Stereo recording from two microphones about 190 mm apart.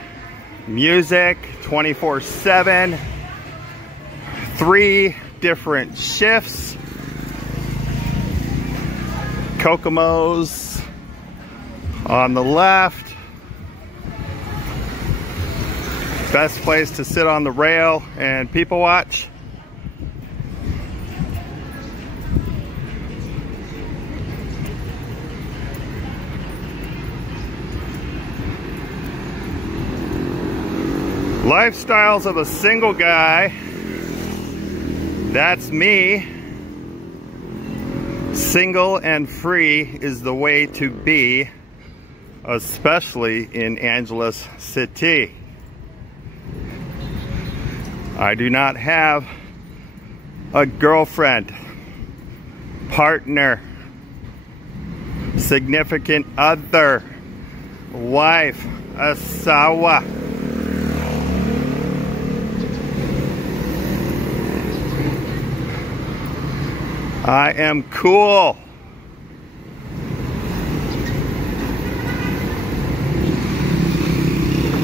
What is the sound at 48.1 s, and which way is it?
Speech, 10° left (ahead or behind).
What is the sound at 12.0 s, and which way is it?
Speech, 10° left (ahead or behind).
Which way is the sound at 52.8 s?
10° left (ahead or behind).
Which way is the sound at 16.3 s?
10° left (ahead or behind).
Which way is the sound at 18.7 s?
10° left (ahead or behind).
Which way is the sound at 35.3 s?
10° left (ahead or behind).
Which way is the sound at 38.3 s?
10° left (ahead or behind).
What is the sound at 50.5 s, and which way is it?
Speech, 10° left (ahead or behind).